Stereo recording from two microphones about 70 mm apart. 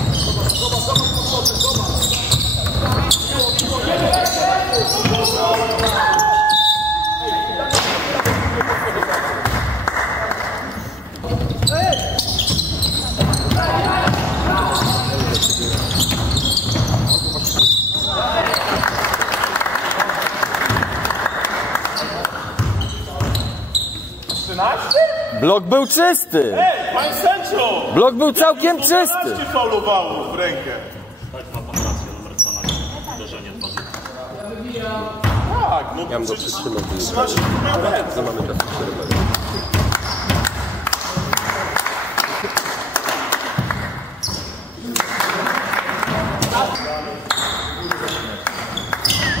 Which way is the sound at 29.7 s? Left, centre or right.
Right.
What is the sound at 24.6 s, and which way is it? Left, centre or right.
Basketball bounce, right.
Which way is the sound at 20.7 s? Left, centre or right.
Left.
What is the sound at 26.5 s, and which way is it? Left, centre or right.
Speech, right.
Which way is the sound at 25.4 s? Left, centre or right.
Left.